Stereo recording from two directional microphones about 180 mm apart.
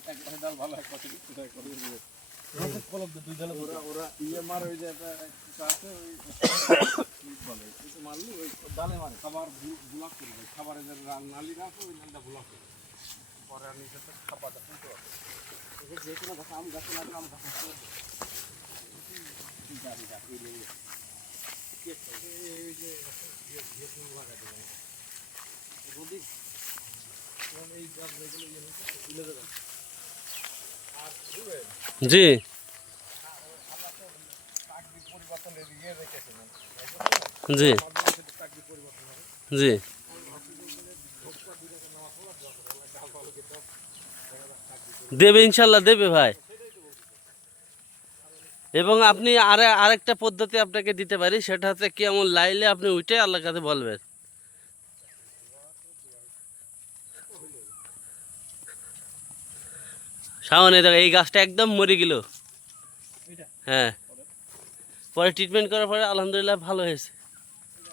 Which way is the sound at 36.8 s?
Centre (ahead or behind).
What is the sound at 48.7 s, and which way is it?
Speech, 10° left (ahead or behind).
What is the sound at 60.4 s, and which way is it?
Speech, centre (ahead or behind).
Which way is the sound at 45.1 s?
10° left (ahead or behind).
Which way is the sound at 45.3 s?
15° left (ahead or behind).